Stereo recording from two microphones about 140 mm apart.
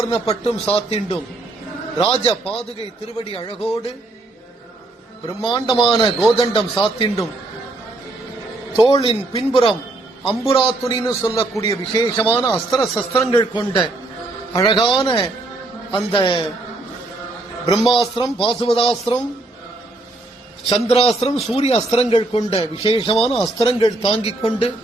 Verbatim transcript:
பட்டும் சாத்திண்டும் ராஜ பாதுகை திருவடி அழகோடு பிரம்மாண்டமான கோதண்டம் சாத்திண்டும் தோளின் பின்புறம் அம்புரா துணின்னு சொல்லக்கூடிய விசேஷமான அஸ்திர சஸ்திரங்கள் கொண்ட அழகான அந்த பிரம்மாஸ்திரம், பாசுபதாஸ்திரம், சந்திராஸ்திரம், சூரிய அஸ்திரங்கள் கொண்ட விசேஷமான அஸ்திரங்கள் தாங்கிக் கொண்டு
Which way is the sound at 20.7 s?
45° left (ahead or behind).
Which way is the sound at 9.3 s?
40° left (ahead or behind).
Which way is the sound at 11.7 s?
35° left (ahead or behind).